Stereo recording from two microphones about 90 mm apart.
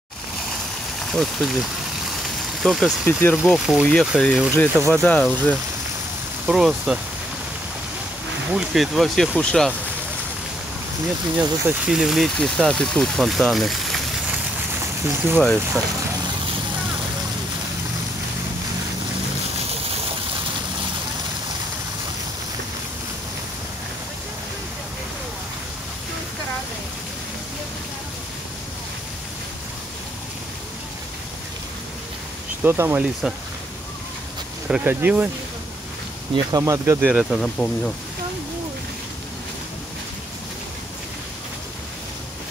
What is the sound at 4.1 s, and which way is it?
Speech, 5° left (ahead or behind).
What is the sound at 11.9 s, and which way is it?
Speech, 5° right (ahead or behind).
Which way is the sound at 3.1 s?
20° left (ahead or behind).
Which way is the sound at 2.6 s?
Centre (ahead or behind).